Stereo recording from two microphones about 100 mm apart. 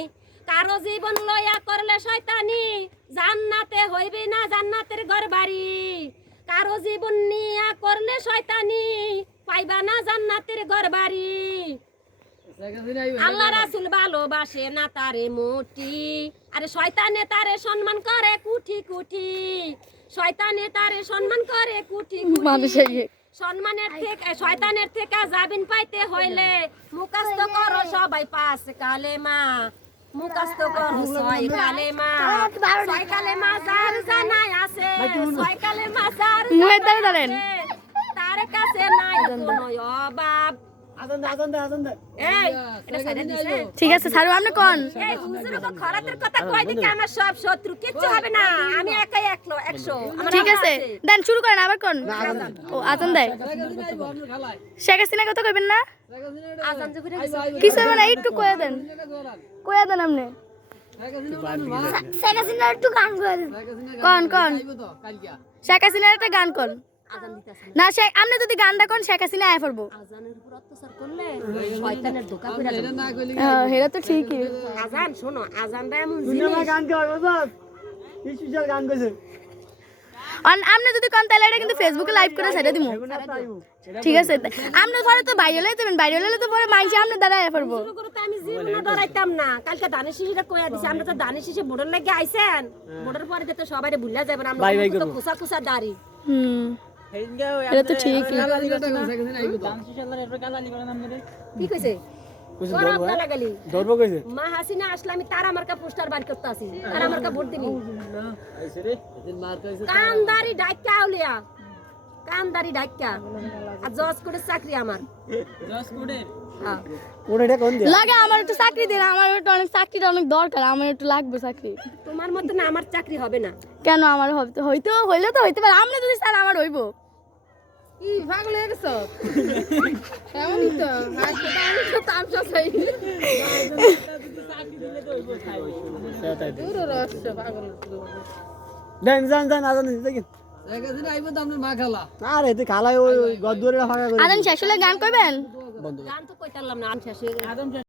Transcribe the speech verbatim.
কারো জীবন লয়া করলে শয়তানি জান্নাতে হইবে না জান্নাতের ঘর বাড়ি কারো জীবন নিয়া করলে শয়তানি পাইবা না জান্নাতের ঘর বাড়ি আল্লাহ রাসূল ভালোবাসে না তারে মুটি আরে শয়তানে তারে সম্মান করে কুটি কুটি শয়তানে তারে সম্মান করে কুটি কুটি সম্মানের থেকে শয়তানের থেকে জামিন পাইতে হইলে মুখস্থ করো সবাই পাঁচ কালেমা মুখস্থ করো ছয় কালেমা ছয় কালেমা যার জানা আছে ছয় কালেমা যার জানা তার কাছে নাই কোনো অভাব আজান আজান আজান এই এটা সাইডে দিছে ঠিক আছে ছাড়ো আপনি কোন এই হুজুর তো খরাতের কথা কই দিকে আমার সব শত্রু কিচ্ছু হবে না আমি একাই একলো একশো আমার ঠিক আছে দেন শুরু করেন আবার কোন ও আজান দেয় শেখ হাসিনা কথা কইবেন না আজান জুবিরে কিছু মানে একটু কইয়া দেন কইয়া দেন আপনি শেখ হাসিনা একটু গান করেন কোন কোন শেখ হাসিনা একটা গান কোন না শেখ আপনি যদি গানটা কোন শেখ হাসিনা আয় পড়বো আজানের উপর অত্যাচার করলে শয়তানের ধোঁকা কইরা যাবে হ্যাঁ হেরা তো ঠিকই আজান শোনো আজানটা এমন জিনিস গান গাও বাস স্পেশাল গান কইছে আর আপনি যদি কোন তাহলে এটা কিন্তু ফেসবুকে লাইভ করে ছেড়ে দিমু ঠিক আছে আপনি পরে তো ভাইরাল হয়ে যাবেন ভাইরাল হলে তো পরে মাইছে আপনি দাঁড়ায় পড়বো শুরু করতে আমি জীবনে ডরাইতাম না কালকে দানের শিশিটা কইয়া দিছি আমরা তো দানের শিশি বড়র লাগি আইছেন বড়র পরে তো সবাইরে ভুলা যাবেন আমরা তো কুসা কুসা দাড়ি হুম এটা তো ঠিক কি কইছে মা হাসিনা আসলে আমি তারা মার্কা পোস্টার বার করতে আসি তারা মার্কা ভোট দিবি কান্দারি ডাক্কা আউলিয়া কান্দারি ডাক্কা আর জজ কোডে চাকরি আমার জজ কোডে হ্যাঁ কোডেটা কোন দিয়া লাগে আমার একটু চাকরি দেন আমার একটু অনেক চাকরিটা অনেক দরকার আমার একটু লাগবে চাকরি তোমার মত না আমার চাকরি হবে না কেন আমার হবে হইতো হইলে তো হইতে পারে আপনি যদি স্যার আমার হইবো ই পাগল হয়ে গেছো এমনই তো হাই তো আমি তো তামসা চাই যদি চাকরি দিলে তো হইবো খাই সেটাই দূর রহস্য পাগল দেন জান জান আজান দেখেন জায়গাতে আইবো তো আপনি মা খালা আরে তুই খালাই ওই গদ্দুরে ফাঁকা করে আজান শেষ হলে গান কইবেন গান তো কইতারলাম না আজান শেষ হয়ে আজান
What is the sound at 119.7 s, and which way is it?
Speech, 55° left (ahead or behind).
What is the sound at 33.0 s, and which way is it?
A woman's voice, 35° left (ahead or behind).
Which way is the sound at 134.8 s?
55° left (ahead or behind).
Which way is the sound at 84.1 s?
15° left (ahead or behind).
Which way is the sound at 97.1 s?
25° left (ahead or behind).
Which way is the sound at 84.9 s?
30° left (ahead or behind).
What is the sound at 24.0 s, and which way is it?
Speech, 55° left (ahead or behind).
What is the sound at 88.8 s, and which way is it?
Speech, 40° left (ahead or behind).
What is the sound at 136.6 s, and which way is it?
A woman's voice, 30° left (ahead or behind).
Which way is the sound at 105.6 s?
35° left (ahead or behind).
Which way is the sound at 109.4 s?
45° left (ahead or behind).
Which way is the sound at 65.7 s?
20° left (ahead or behind).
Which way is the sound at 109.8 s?
35° left (ahead or behind).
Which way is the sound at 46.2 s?
30° left (ahead or behind).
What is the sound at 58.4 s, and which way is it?
A woman's voice, 10° left (ahead or behind).